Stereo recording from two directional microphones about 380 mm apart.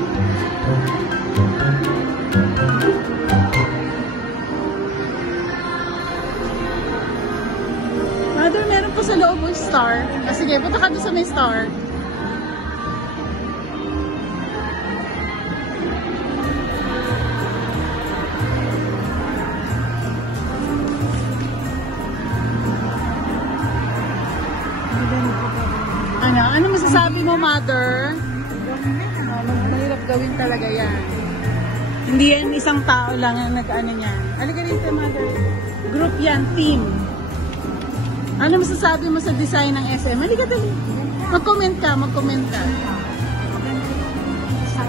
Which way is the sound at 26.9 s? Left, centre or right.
Centre.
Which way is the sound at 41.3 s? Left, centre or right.
Centre.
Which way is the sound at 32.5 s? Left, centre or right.
Centre.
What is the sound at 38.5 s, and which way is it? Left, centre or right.
A woman's voice, centre.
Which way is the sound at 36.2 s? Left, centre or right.
Centre.